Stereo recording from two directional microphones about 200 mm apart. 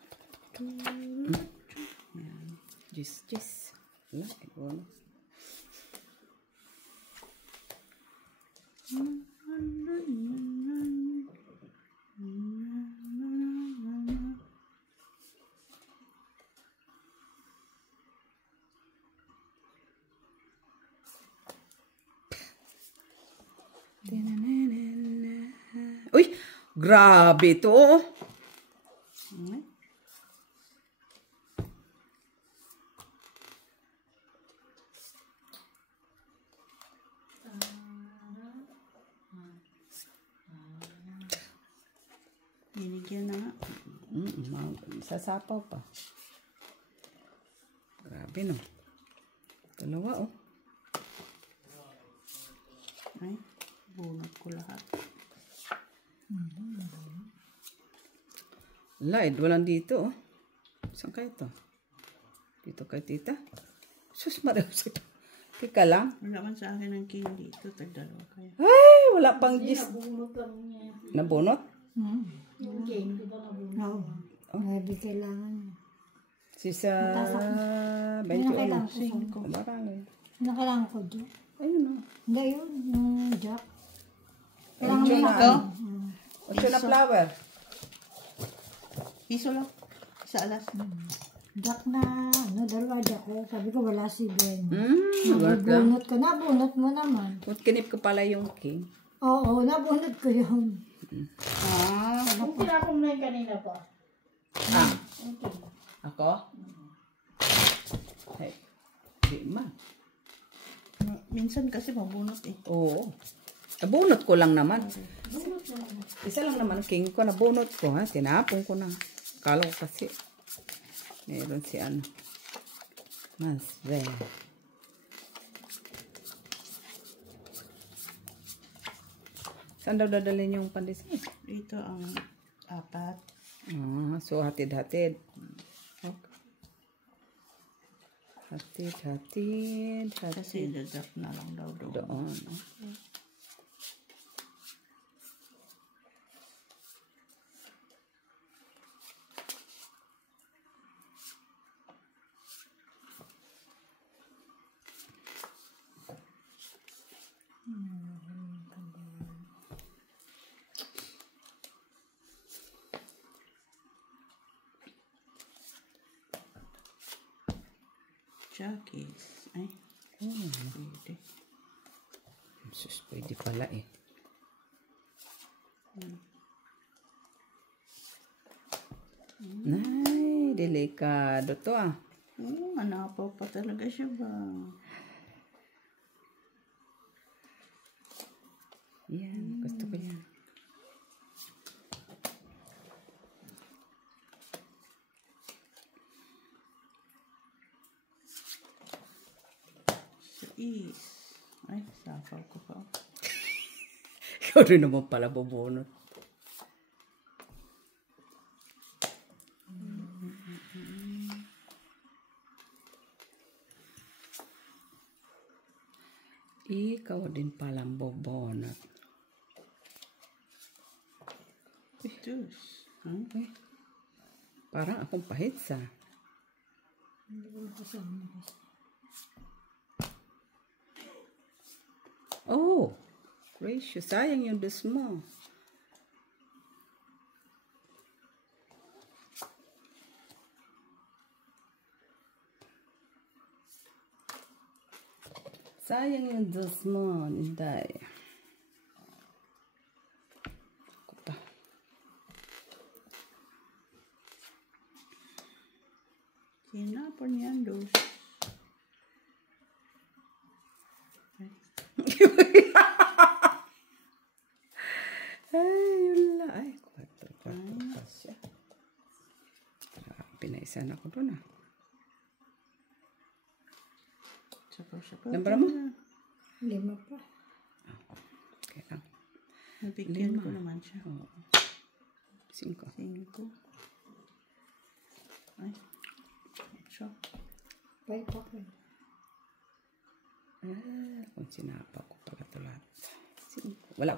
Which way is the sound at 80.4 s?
25° right (ahead or behind).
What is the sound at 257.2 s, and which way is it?
Speech, 60° left (ahead or behind).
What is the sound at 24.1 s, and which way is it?
Humming, 55° right (ahead or behind).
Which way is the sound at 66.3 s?
50° left (ahead or behind).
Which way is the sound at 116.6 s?
50° right (ahead or behind).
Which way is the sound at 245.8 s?
50° right (ahead or behind).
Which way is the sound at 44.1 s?
35° right (ahead or behind).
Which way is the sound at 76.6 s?
50° right (ahead or behind).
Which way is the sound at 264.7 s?
60° right (ahead or behind).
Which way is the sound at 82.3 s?
20° right (ahead or behind).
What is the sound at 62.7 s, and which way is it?
Speech, 55° right (ahead or behind).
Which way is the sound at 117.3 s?
60° right (ahead or behind).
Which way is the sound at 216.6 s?
55° right (ahead or behind).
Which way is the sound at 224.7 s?
60° right (ahead or behind).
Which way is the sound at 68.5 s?
50° right (ahead or behind).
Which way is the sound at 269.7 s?
60° right (ahead or behind).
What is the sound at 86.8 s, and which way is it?
Speech, 45° right (ahead or behind).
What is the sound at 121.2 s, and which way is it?
Speech, 55° right (ahead or behind).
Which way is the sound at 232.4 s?
60° right (ahead or behind).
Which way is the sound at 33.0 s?
5° left (ahead or behind).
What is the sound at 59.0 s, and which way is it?
Speech, 60° right (ahead or behind).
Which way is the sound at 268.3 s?
15° right (ahead or behind).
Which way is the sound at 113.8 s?
50° right (ahead or behind).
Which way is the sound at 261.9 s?
60° right (ahead or behind).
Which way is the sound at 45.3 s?
35° right (ahead or behind).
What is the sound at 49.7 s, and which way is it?
Speech, 60° right (ahead or behind).